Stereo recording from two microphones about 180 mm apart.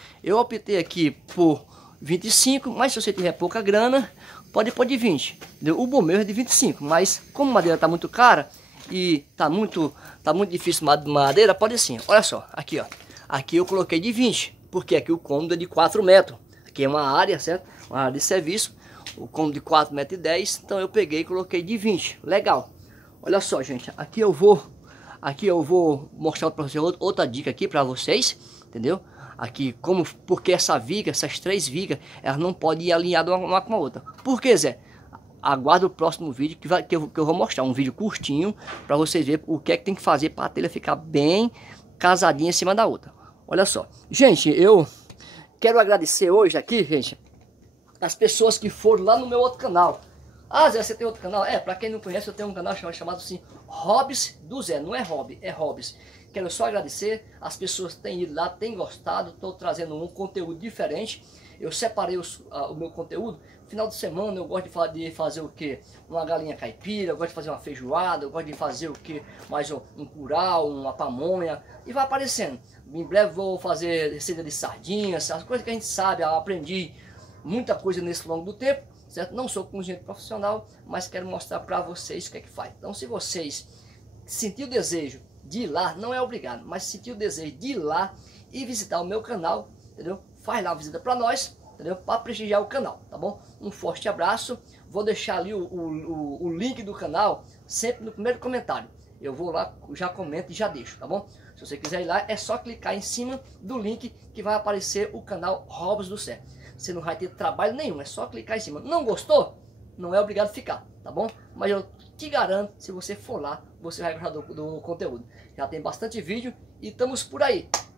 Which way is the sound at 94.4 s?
Centre (ahead or behind).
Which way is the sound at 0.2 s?
Centre (ahead or behind).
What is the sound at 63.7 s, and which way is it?
A woman's voice, centre (ahead or behind).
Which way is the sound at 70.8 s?
Centre (ahead or behind).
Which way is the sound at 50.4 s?
Centre (ahead or behind).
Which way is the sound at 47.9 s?
55° right (ahead or behind).